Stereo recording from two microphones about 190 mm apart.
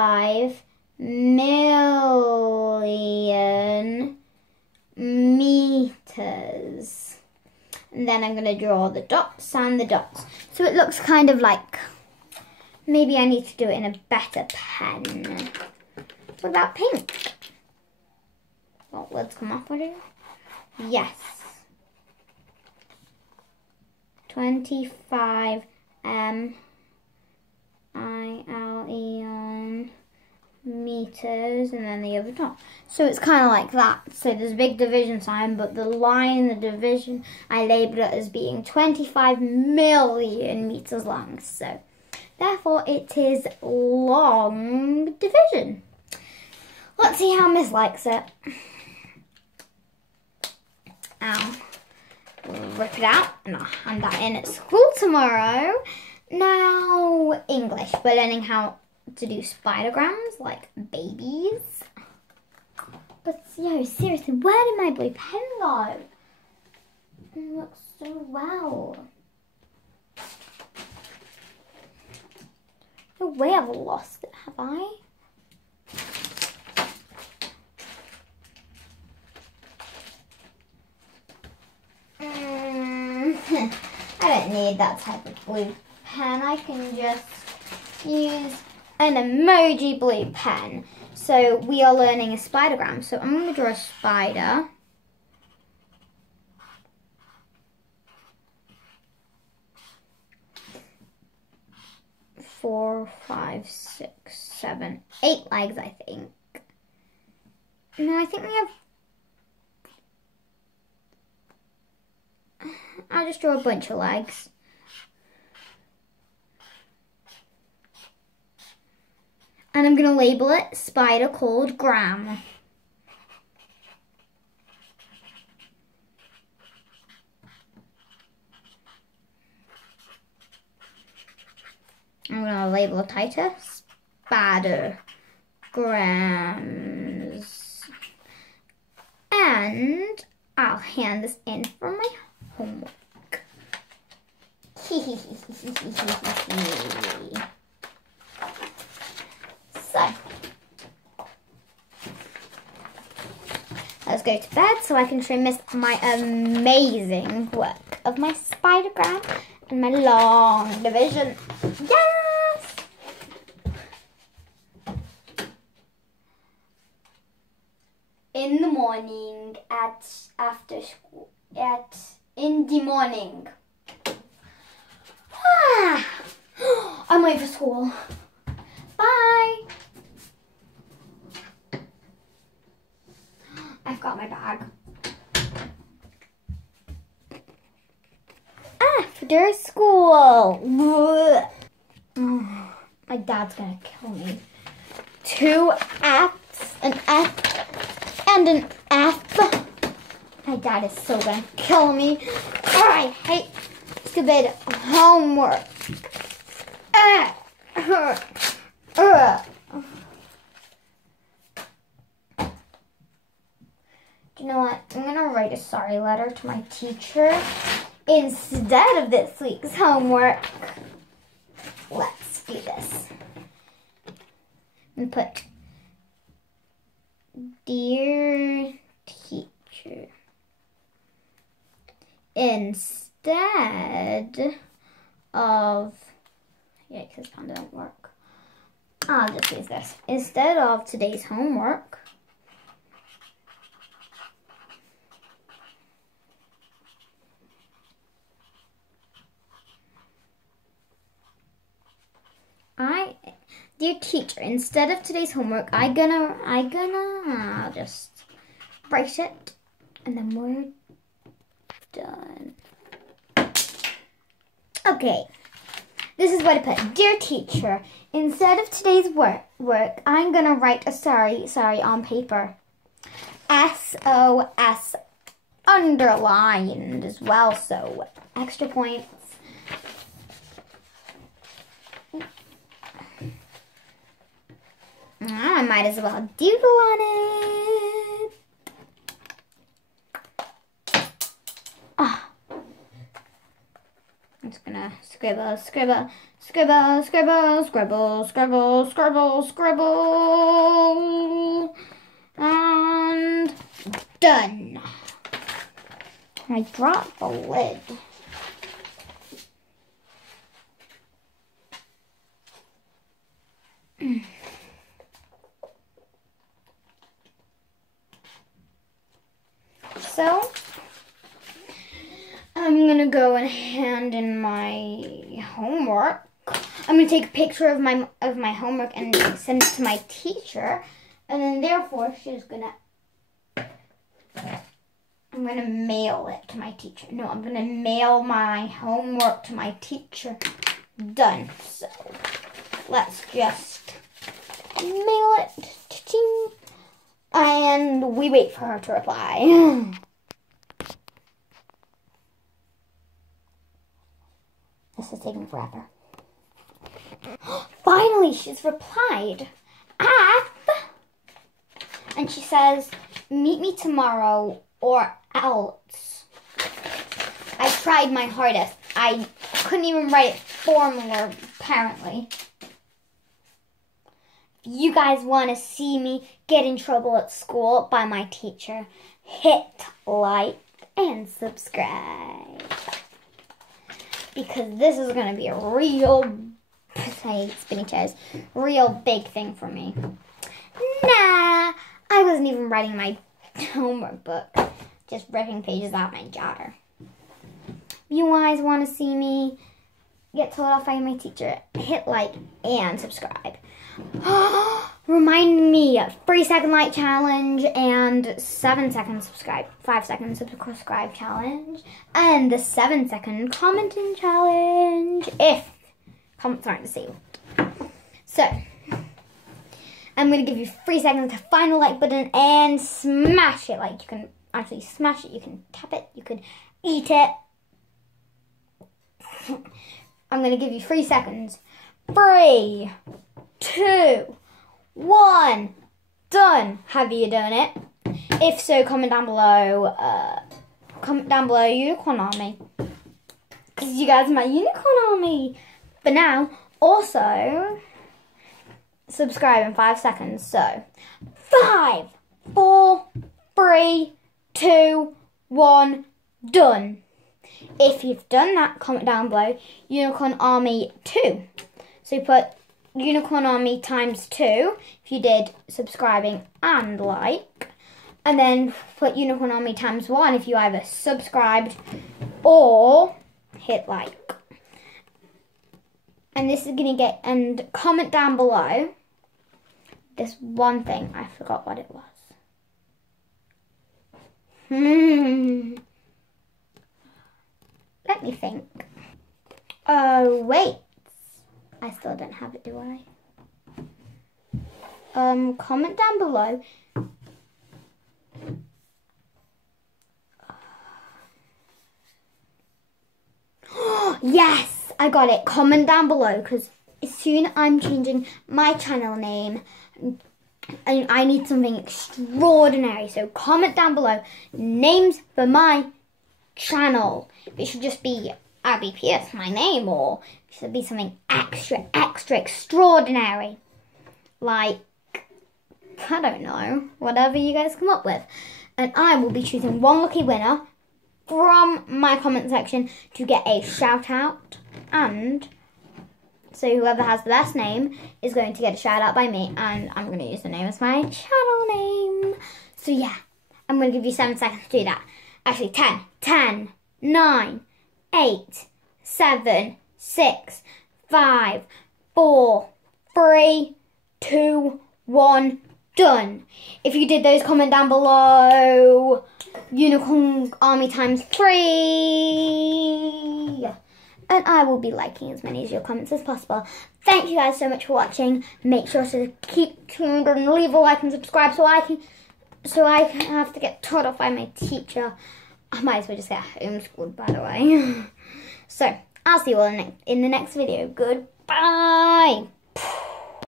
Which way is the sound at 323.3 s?
Centre (ahead or behind).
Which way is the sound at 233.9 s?
20° left (ahead or behind).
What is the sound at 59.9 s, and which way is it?
A child's voice, 50° left (ahead or behind).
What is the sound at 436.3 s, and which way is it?
A woman's voice, 10° left (ahead or behind).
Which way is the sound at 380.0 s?
20° left (ahead or behind).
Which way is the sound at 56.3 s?
55° left (ahead or behind).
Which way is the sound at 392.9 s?
10° left (ahead or behind).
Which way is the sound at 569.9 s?
60° left (ahead or behind).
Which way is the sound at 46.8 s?
55° left (ahead or behind).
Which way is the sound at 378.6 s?
35° left (ahead or behind).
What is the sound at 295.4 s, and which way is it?
A woman's voice, 20° left (ahead or behind).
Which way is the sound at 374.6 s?
Centre (ahead or behind).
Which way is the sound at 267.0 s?
50° left (ahead or behind).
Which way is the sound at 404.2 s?
15° left (ahead or behind).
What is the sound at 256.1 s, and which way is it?
A child's voice, 20° left (ahead or behind).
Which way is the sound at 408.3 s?
70° left (ahead or behind).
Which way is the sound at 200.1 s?
50° left (ahead or behind).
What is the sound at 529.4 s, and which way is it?
Speech, 15° left (ahead or behind).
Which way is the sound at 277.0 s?
45° left (ahead or behind).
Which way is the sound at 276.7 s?
65° left (ahead or behind).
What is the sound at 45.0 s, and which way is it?
Speech, 15° left (ahead or behind).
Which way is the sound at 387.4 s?
50° left (ahead or behind).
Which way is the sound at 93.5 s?
55° left (ahead or behind).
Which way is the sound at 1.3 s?
55° left (ahead or behind).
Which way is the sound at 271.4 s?
65° left (ahead or behind).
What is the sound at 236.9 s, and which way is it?
Speech, 60° left (ahead or behind).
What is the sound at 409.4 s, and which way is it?
A woman's voice, 55° left (ahead or behind).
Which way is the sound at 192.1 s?
50° left (ahead or behind).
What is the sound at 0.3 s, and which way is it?
Speech, 20° left (ahead or behind).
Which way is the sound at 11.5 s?
45° left (ahead or behind).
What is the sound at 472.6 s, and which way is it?
A woman's voice, 15° left (ahead or behind).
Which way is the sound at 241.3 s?
50° left (ahead or behind).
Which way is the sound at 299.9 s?
50° left (ahead or behind).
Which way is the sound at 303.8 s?
40° left (ahead or behind).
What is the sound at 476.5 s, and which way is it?
A woman's voice, 15° left (ahead or behind).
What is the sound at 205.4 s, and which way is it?
Crumpling, 50° left (ahead or behind).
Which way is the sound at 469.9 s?
20° left (ahead or behind).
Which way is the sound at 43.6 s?
35° left (ahead or behind).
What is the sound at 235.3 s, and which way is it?
Speech, 50° left (ahead or behind).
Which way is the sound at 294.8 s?
20° left (ahead or behind).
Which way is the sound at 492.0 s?
30° left (ahead or behind).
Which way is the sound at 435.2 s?
55° left (ahead or behind).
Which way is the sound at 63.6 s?
55° left (ahead or behind).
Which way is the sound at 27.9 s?
60° left (ahead or behind).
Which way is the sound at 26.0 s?
15° left (ahead or behind).